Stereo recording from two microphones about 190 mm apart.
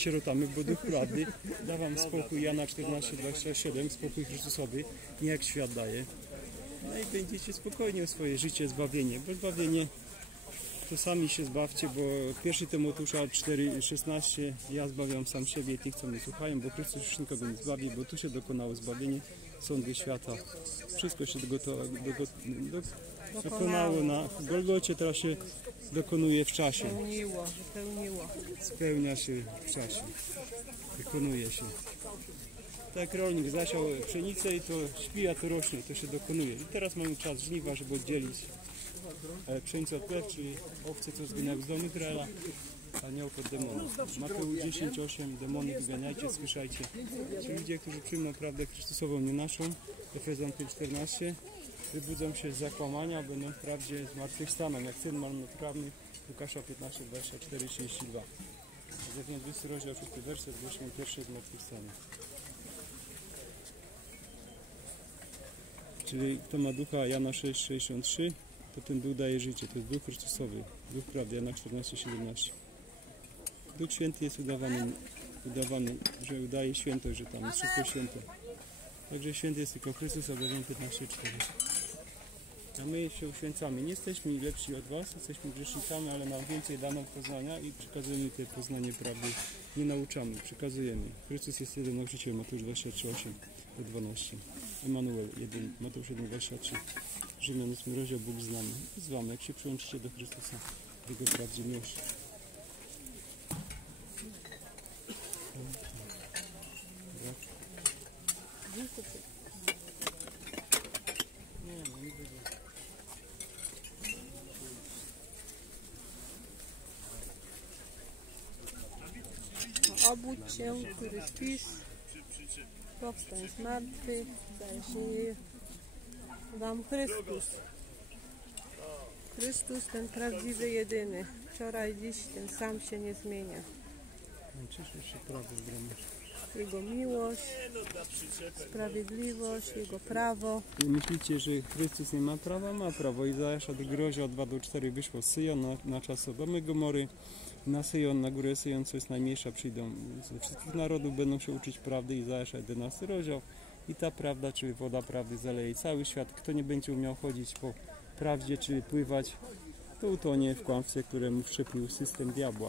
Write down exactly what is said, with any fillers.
Sierotami, bo Duch Prawdy da wam spokój. Jana czternaście, dwadzieścia siedem, spokój Chrystusowy, nie jak świat daje. No i będziecie spokojnie o swoje życie, zbawienie. Bo zbawienie to sami się zbawcie, bo pierwszy Tymoteusza cztery, szesnaście, ja zbawiam sam siebie i tych, co mnie słuchają, bo Chrystus już nikogo nie zbawi, bo tu się dokonało zbawienie, sądy świata. Wszystko się dogotowało, do, do, dokonało na Golgocie, teraz się dokonuje w czasie. Spełniło, wypełniło. Spełnia się w czasie. Wykonuje się. Tak rolnik zasiał pszenicę i to śpi, a to rośnie, to się dokonuje. I teraz mamy czas żniwa, żeby oddzielić pszenicę od plew, czyli owce, co zginęły z domu Izraela, aniołów od demonów. Mateusz dziesięć, osiem, demony wyganiajcie, słyszajcie. Ci ludzie, którzy przyjmą prawdę Chrystusową, nie naszą, Efezjan pięć, czternaście, wybudzą się z zakłamania, będą w prawdzie zmartwychwstaną, jak syn marnotrawny, Łukasza piętnaście, dwadzieścia cztery, trzydzieści dwa. Zewnątrz dwudziesty rozdział, szósty werset, głośmy pierwsze zmartwychwstanie. Czyli kto ma ducha Jana sześć, sześćdziesiąt trzy, to ten duch daje życie, to jest Duch Chrystusowy, Duch Prawdy, Jana czternaście, siedemnaście. Duch Święty jest udawany, udawany, że udaje świętość, że tam jest wszystko święte. Także święty jest tylko Chrystus, a Efezjan piętnaście, cztery. A my się uświęcamy. Nie jesteśmy lepsi od was, jesteśmy grzesznikami, ale nam więcej dano poznania i przekazujemy te poznanie prawdy. Nie nauczamy, przekazujemy. Chrystus jest jeden nauczyciel, Mateusz dwadzieścia trzy, osiem do dwunastu. Emanuel jeden, Mateusz jeden, dwadzieścia trzy. Rzymian ósmy rozdział, Bóg z nami. I z wami, jak się przyłączycie do Chrystusa, w Jego prawdzie miłości. Nie, no nie będzie. Obudź się, który śpisz, powstań z martwych, zajaśnieje wam Chrystus. Chrystus ten prawdziwy, jedyny. Wczoraj, dziś ten sam się nie zmienia. Jego miłość, sprawiedliwość, Jego prawo. I myślicie, że Chrystus nie ma prawa? Ma prawo. Izajasza do Grozia od dwa do czterech wyszło Syjon na, na czas Sodomy Gomory. Na Syjon, na górę Syjon, co jest najmniejsza, przyjdą ze wszystkich narodów, będą się uczyć prawdy. Izajasza jedenasty rozdział. I ta prawda, czyli woda prawdy, zaleje cały świat. Kto nie będzie umiał chodzić po prawdzie, czyli pływać, to utonie w kłamstwie, któremu wszczepił system diabła.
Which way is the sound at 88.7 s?
50° right (ahead or behind).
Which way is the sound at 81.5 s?
30° left (ahead or behind).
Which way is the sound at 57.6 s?
30° right (ahead or behind).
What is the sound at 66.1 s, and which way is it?
Speech, 35° right (ahead or behind).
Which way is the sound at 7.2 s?
55° right (ahead or behind).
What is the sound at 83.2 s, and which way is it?
Speech, 30° right (ahead or behind).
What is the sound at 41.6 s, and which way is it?
Speech, 45° right (ahead or behind).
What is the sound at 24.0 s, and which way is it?
Speech, 35° right (ahead or behind).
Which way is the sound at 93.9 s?
45° right (ahead or behind).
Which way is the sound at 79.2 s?
45° right (ahead or behind).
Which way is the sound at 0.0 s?
55° right (ahead or behind).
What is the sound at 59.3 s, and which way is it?
Speech, 35° right (ahead or behind).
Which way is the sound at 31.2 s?
55° right (ahead or behind).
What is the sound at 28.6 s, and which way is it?
Speech, 50° right (ahead or behind).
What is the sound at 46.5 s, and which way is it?
Speech, 45° right (ahead or behind).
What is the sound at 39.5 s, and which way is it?
Speech, 40° right (ahead or behind).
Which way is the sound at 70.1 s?
40° right (ahead or behind).